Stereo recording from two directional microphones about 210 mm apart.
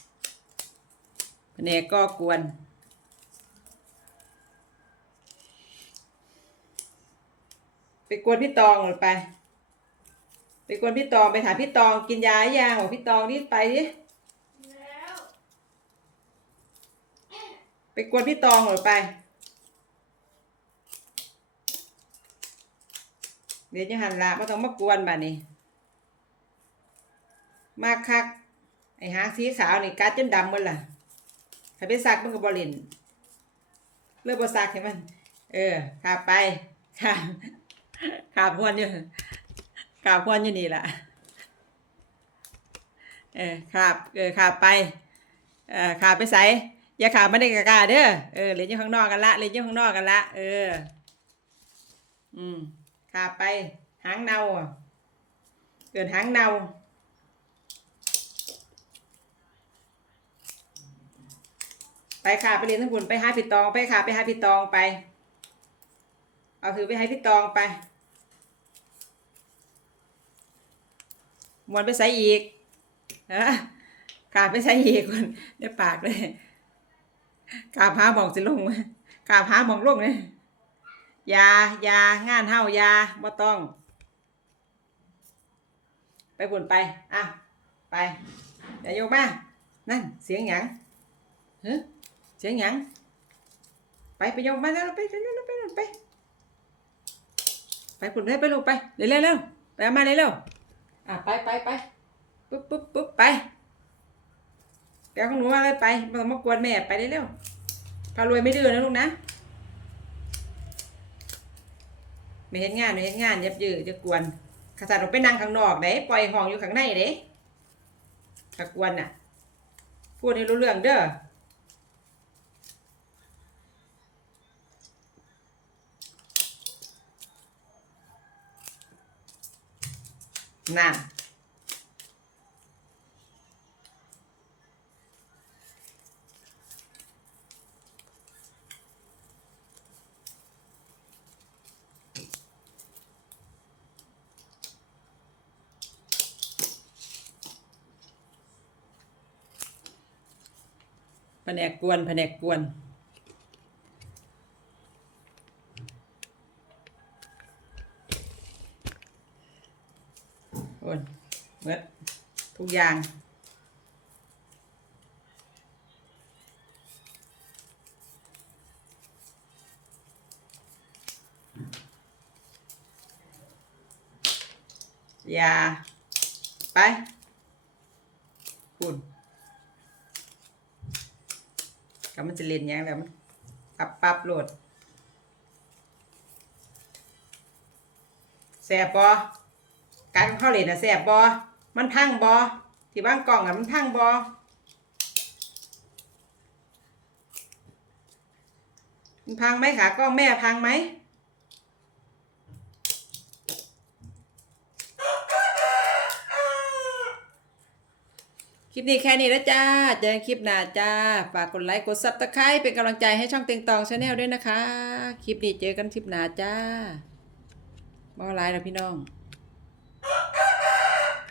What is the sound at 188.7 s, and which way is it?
A woman's voice, 50° right (ahead or behind).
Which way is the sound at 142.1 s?
50° right (ahead or behind).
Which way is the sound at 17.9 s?
45° right (ahead or behind).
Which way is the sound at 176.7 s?
50° right (ahead or behind).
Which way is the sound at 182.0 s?
50° right (ahead or behind).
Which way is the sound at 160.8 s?
50° right (ahead or behind).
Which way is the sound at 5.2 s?
35° right (ahead or behind).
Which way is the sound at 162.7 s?
50° right (ahead or behind).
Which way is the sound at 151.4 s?
40° right (ahead or behind).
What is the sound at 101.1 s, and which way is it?
Speech, 30° right (ahead or behind).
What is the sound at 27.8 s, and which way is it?
Speech, 45° right (ahead or behind).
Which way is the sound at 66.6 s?
45° right (ahead or behind).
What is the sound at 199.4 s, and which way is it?
A woman's voice, 50° right (ahead or behind).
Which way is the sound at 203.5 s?
45° right (ahead or behind).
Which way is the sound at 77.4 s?
45° right (ahead or behind).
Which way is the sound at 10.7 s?
45° right (ahead or behind).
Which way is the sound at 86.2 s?
50° right (ahead or behind).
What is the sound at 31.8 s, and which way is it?
Speech, 45° right (ahead or behind).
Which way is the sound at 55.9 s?
50° right (ahead or behind).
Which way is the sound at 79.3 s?
60° right (ahead or behind).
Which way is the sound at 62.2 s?
45° right (ahead or behind).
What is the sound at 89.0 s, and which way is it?
Speech, 45° right (ahead or behind).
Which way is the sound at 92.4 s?
40° right (ahead or behind).